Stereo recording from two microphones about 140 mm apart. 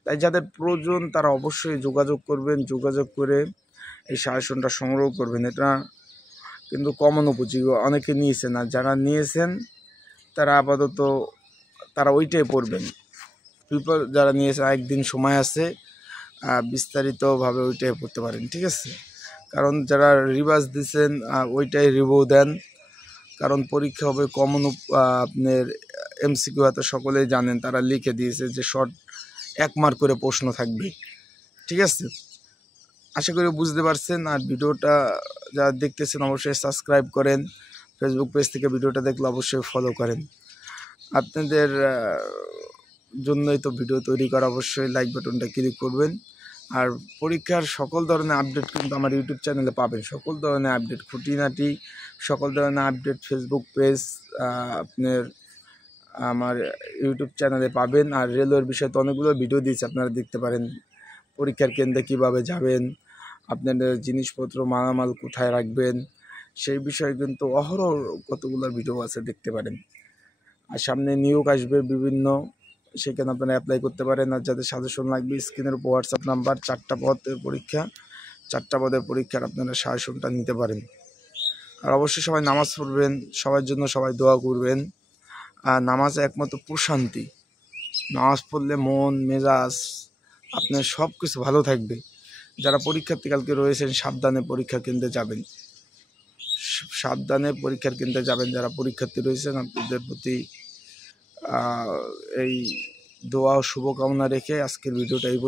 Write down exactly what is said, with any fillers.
তাই যাদের প্রয়োজন তারা অবশ্যই যোগাযোগ করবেন, যোগাযোগ করে এই সাজেশনটা সংগ্রহ করবেন। এটা কিন্তু কমন উপযোগী, অনেকে নিয়েছেন, আর যারা নিয়েছেন তারা আপাতত তারা ওইটাই পড়বেন। পিপল যারা নিয়েছেন একদিন সময় আছে, বিস্তারিতভাবে ওইটাই পড়তে পারেন, ঠিক আছে? কারণ যারা রিভার্স দিচ্ছেন ওইটাই রিভিউ দেন, কারণ পরীক্ষা হবে কমন আপনার এমসিকিউ হয়তো সকলেই জানেন, তারা লিখে দিয়েছে যে শর্ট এক মার্ক করে প্রশ্ন থাকবে, ঠিক আছে? আশা করি বুঝতে পারছেন। আর ভিডিওটা যারা দেখতেছেন অবশ্যই সাবস্ক্রাইব করেন, ফেসবুক পেজ থেকে ভিডিওটা দেখলে অবশ্যই ফলো করেন। আপনাদের জন্যই তো ভিডিও তৈরি করা, অবশ্যই লাইক বাটনটা ক্লিক করবেন। আর পরীক্ষার সকল ধরনের আপডেট কিন্তু আমার ইউটিউব চ্যানেলে পাবেন, সকল ধরনের আপডেট, খুঁটিনাটি সকল ধরনের আপডেট ফেসবুক পেজ আপনার আমার ইউটিউব চ্যানেলে পাবেন। আর রেলওয়ের বিষয়ে তো অনেকগুলো ভিডিও দিয়েছি, আপনারা দেখতে পারেন। পরীক্ষার কেন্দ্রে কীভাবে যাবেন, আপনাদের জিনিসপত্র মালামাল কোথায় রাখবেন, সেই বিষয়ে কিন্তু অহরহ কতগুলো ভিডিও আছে, দেখতে পারেন। আর সামনে নিয়োগ আসবে বিভিন্ন, সেখানে আপনারা অ্যাপ্লাই করতে পারেন। আর যাদের সাজেশন লাগবে স্ক্রিনের উপর হোয়াটসঅ্যাপ নাম্বার, চারটা পদের পরীক্ষা, চারটা পদের পরীক্ষার আপনারা সাজেশনটা নিতে পারেন। আর অবশ্যই সবাই নামাজ পড়বেন, সবার জন্য সবাই দোয়া করবেন। আর নামাজ একমাত্র প্রশান্তি, নামাজ পড়লে মন মেজাজ আপনার সব কিছু ভালো থাকবে। যারা পরীক্ষার্থী কালকে রয়েছেন সাবধানে পরীক্ষা কেন্দ্রে যাবেন, সাবধানে পরীক্ষার কেন্দ্রে যাবেন। যারা পরীক্ষার্থী রয়েছেন আপনাদের প্রতি এই দোয়া ও শুভকামনা রেখে আজকের ভিডিওটা এই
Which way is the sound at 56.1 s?
15° left (ahead or behind).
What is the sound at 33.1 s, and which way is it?
Speech, 5° right (ahead or behind).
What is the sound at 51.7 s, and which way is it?
Speech, 5° left (ahead or behind).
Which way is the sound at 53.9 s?
5° left (ahead or behind).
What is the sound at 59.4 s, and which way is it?
Speech, 20° left (ahead or behind).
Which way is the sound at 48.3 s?
20° left (ahead or behind).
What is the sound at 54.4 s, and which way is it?
Speech, 20° left (ahead or behind).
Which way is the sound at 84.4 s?
Centre (ahead or behind).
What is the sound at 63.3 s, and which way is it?
Speech, 20° left (ahead or behind).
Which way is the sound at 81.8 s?
5° left (ahead or behind).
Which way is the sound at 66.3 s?
15° left (ahead or behind).